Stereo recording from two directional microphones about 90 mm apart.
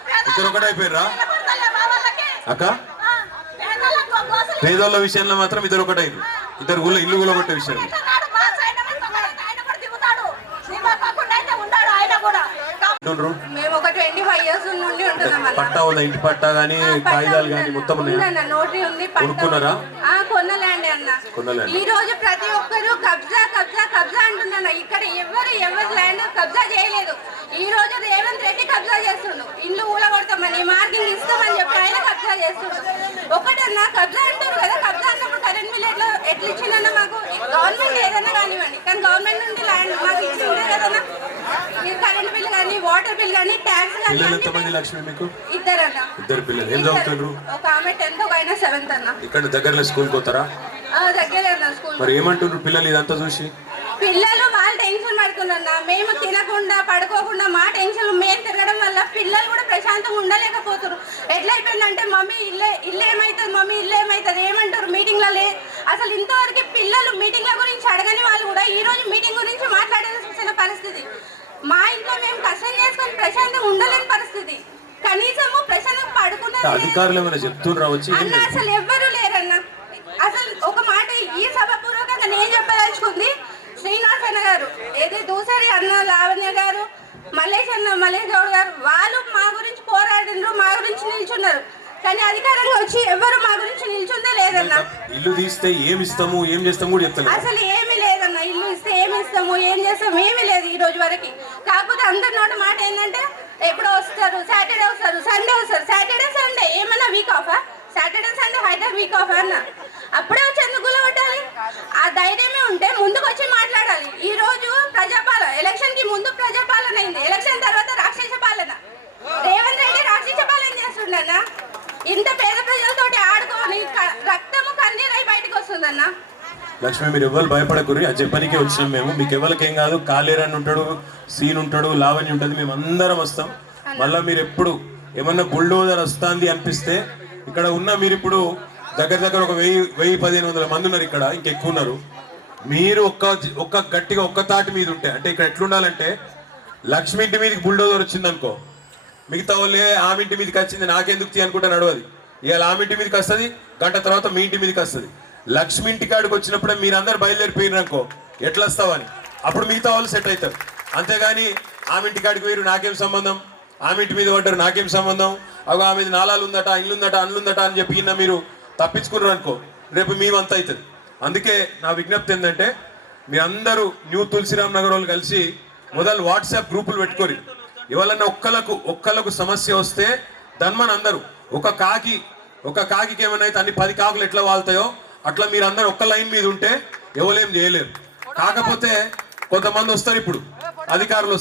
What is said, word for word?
ఇద్దరు ఒకటైపోయారా అక్క? పేదోళ్ళ విషయంలో మాత్రం ఇద్దరు ఒకటైరు, ఇద్దరు గుళ్ళ ఇల్లు గుల్ల కొట్టే విషయం. మేము ఒక ట్వంటీ ఫైవ్ ఇయర్స్ నుండి ఉంటున్నాం. పట్టా ఉందా? ఇంటి పట్టా గానీ కాగితాలు గానీ మొత్తం నోటరీ ఉంది. కొనుక్కున్నారా? కొనలేండి అన్న. ఈ రోజు ప్రతి ఒక్కరు కబ్జా కబ్జా కబ్జా అంటున్నారు. ఇక్కడ ఎవరు ఎవరు ల్యాండ్ కబ్జా చేయలేదు. ఈ రోజు రేవంత్ రెడ్డి కబ్జా చేస్తుండు. ఇల్లు ఊలగొడతామని మార్కింగ్ ఇస్తామని చెప్పి ఆయన కబ్జా చేస్తుండు. ఒకటన్నా కబ్జా అంటారు కదా, కబ్జా అన్నప్పుడు కరెంట్ బిల్ ఎట్లా ఎట్లా ఇచ్చిందన్న మాకు? గవర్నమెంట్ ఏదైనా కానివ్వండి, కానీ గవర్నమెంట్ నుండి ల్యాండ్ మాకు ఇచ్చిందే కదన్నా. కరెంట్ బిల్ కానీ వాటర్ బిల్ కానీ ట్యాక్స్ కానీ ఇద్దరు అన్న. ఇద్దరు పిల్లలు ఏం చదువుతారు? ఒక ఆమె టెన్త్, ఒక ఆయన సెవెంత్ అన్న. ఇక్కడ దగ్గరలో స్కూల్ పోతారా? దగ్గరే అన్న స్కూల్. మరి ఏమంటున్నారు పిల్లలు ఇదంతా చూసి? పిల్లలు వాళ్ళు టెన్షన్ పడుతున్నా, మేము తినకుండా పడుకోకుండా మా టెన్షన్ మేము తిరగడం వల్ల పిల్లలు కూడా ప్రశాంతంగా ఉండలేకపోతున్నారు. ఎట్లా అయిపోయిందంటే మమ్మీ ఇల్లే ఇల్లు ఏమవుతుంది, మమ్మీ ఇల్లు ఏమవుతుంది ఏమంటారు మీటింగ్లలో. అసలు ఇంతవరకు పిల్లలు మీటింగ్ల గురించి అడగని వాళ్ళు కూడా ఈ రోజు మీటింగ్ గురించి మాట్లాడాల్సిన పరిస్థితి. మా ఇంట్లో మేము కష్టం చేసుకొని ప్రశాంతంగా ఉండలేని పరిస్థితి. కనీసము ప్రశాంతంగా పడుకున్న అసలు ఎవ్వరూ లేరన్న. అసలు ఒక మాట ఈ సభ పూర్వకంగా నేను చెప్పదలుచుకుంది, శ్రీనివాస్ అన్న గారు, ఏది దూసరి అన్న, లావణ్య గారు, మల్లేష్ అన్న, మల్లేష్ గౌడ్ గారు, వాళ్ళు మా గురించి పోరాడినరు, మా గురించి నిల్చున్నారు. కానీ అధికారంగా వచ్చి ఎవరు మా గురించి నిల్చుందే లేదన్న. ఇల్లు తీస్తే ఏమి ఇస్తాము ఏం చేస్తాము కూడా చెప్తాను. అసలు ఏమీ లేదన్న. ఇల్లు ఇస్తే ఏమి ఇస్తాము ఏం చేస్తాము ఏమీ లేదు ఈ రోజు వరకు. కాకపోతే అందరి నోటి మాట ఏంటంటే ఎప్పుడో వస్తారు, సాటర్డే వస్తారు, సండే వస్తారు. సాటర్డే సండే ఏమన్నా week ఆఫా? Saturday Sunday Hyderabad week off అన్న. అప్పుడే వచ్చి ఎందుకు గుల్లబట్టాలి? ఆ ధైర్యమే ఉంటే ముందుకు వచ్చి మాట్లాడాలి. ఈ రోజు ప్రజాపాలన, ఎలక్షన్ కి ముందు ప్రజాపాలన అయింది, ఎలక్షన్ తర్వాత రాక్షస పాలన. రేవంత్ రెడ్డి రాక్షస పాలన చేస్తుండన్న. ఇంత పేద ప్రజలతోటి ఆడుకొని రక్తము కన్నీరై బయటకు వస్తుందన్న. లక్ష్మి, మీరు ఎవరు భయపడకూరి, అది చెప్పనికే వచ్చినాం మేము. మీకు ఎవరికేం కాదు. కాలేరని ఉంటాడు, సీన్ ఉంటాడు, లావణ్య ఉంటుంది, మేము అందరం వస్తాం. మళ్ళీ మీరు ఎప్పుడు ఏమన్నా బుల్డోజర్ వస్తుంది అనిపిస్తే ఇక్కడ ఉన్న మీరు ఇప్పుడు దగ్గర దగ్గర ఒక వెయ్యి వెయ్యి పదిహేను వందల మంది ఉన్నారు ఇక్కడ, ఇంకెక్కువ ఉన్నారు. మీరు ఒక్క ఒక్క గట్టిగా ఒక్క తాటి మీద ఉంటే, అంటే ఇక్కడ ఎట్లుండాలంటే లక్ష్మి ఇంటి మీదకి బుల్డోజర్ వచ్చింది అనుకో, మిగతా వాళ్ళే ఆమె ఇంటి మీదకి వచ్చింది నాకెందుకు తీ అనుకుంటా నడవది. ఇవాళ ఆమె ఇంటి మీదకి వస్తుంది, గంట తర్వాత మీ ఇంటి మీదకి వస్తుంది. లక్ష్మి ఇంటి కాడికి వచ్చినప్పుడే మీరు అందరు బయలుదేరిపోయినారు అనుకో, ఎట్లా వస్తావని అప్పుడు మిగతా వాళ్ళు సెట్ అవుతారు. అంతేగాని ఆమె ఇంటి కాడికి వేరు నాకేం సంబంధం, ఆమె ఇంటి మీద పడ్డారు నాకేం సంబంధం, అవి ఆమె నాలాలు ఉందట, ఇల్లుందట, అన్నుందట అని చెప్పి మీరు తప్పించుకున్నారు అనుకో, రేపు మేమంతా అవుతుంది. అందుకే నా విజ్ఞప్తి ఏంటంటే మీ అందరూ న్యూ తులసిరామ్ నగర్ వాళ్ళు కలిసి మొదలు వాట్సాప్ గ్రూపులు పెట్టుకోరు. ఎవరన్నా ఒక్కలకు ఒక్కలకు సమస్య వస్తే దాన్ని అందరూ ఒక కాకి ఒక కాకి ఏమైనా అయితే అన్ని పది కాకులు ఎట్లా వాళ్తాయో అట్లా మీరు అందరు ఒక్క లైన్ మీద ఉంటే ఎవరేం చేయలేరు. కాకపోతే కొంతమంది వస్తారు ఇప్పుడు అధికారులు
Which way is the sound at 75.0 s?
35° right (ahead or behind).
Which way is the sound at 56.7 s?
40° right (ahead or behind).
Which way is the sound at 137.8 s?
35° right (ahead or behind).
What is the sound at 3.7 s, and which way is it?
Speech, 40° right (ahead or behind).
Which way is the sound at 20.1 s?
40° right (ahead or behind).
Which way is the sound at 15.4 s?
35° right (ahead or behind).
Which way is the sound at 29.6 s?
40° right (ahead or behind).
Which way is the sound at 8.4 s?
35° right (ahead or behind).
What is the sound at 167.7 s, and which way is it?
A man's voice, 35° right (ahead or behind).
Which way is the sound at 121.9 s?
40° right (ahead or behind).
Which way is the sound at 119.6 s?
35° right (ahead or behind).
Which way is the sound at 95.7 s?
35° right (ahead or behind).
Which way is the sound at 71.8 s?
35° right (ahead or behind).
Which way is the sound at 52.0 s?
35° right (ahead or behind).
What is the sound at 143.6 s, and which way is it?
A man's voice, 40° right (ahead or behind).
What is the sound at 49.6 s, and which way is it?
A woman's voice, 35° right (ahead or behind).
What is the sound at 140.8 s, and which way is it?
A man's voice, 35° right (ahead or behind).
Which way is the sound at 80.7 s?
40° right (ahead or behind).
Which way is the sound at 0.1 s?
35° right (ahead or behind).